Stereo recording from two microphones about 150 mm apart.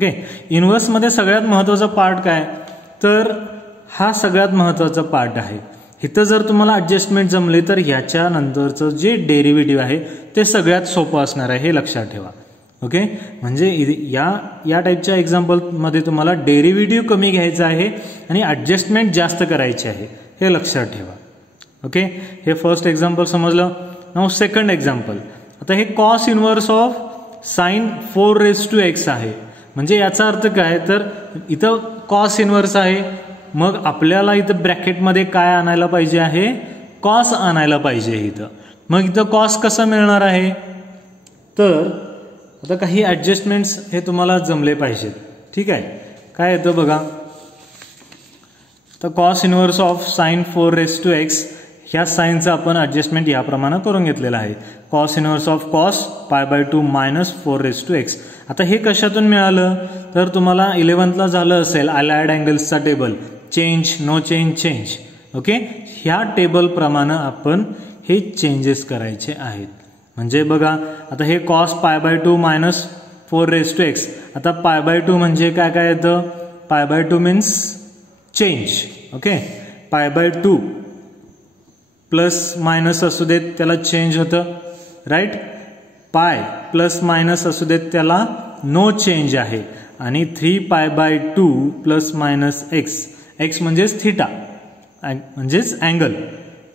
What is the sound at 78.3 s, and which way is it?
A man's voice, 15° left (ahead or behind).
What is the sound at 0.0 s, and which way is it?
A man's voice, 15° left (ahead or behind).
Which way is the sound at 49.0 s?
10° left (ahead or behind).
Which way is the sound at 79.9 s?
20° left (ahead or behind).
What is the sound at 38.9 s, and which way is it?
A man's voice, 5° left (ahead or behind).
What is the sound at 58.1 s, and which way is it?
A man's voice, 15° left (ahead or behind).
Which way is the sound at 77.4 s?
15° left (ahead or behind).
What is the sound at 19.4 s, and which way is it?
A man's voice, 15° left (ahead or behind).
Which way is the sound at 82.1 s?
15° left (ahead or behind).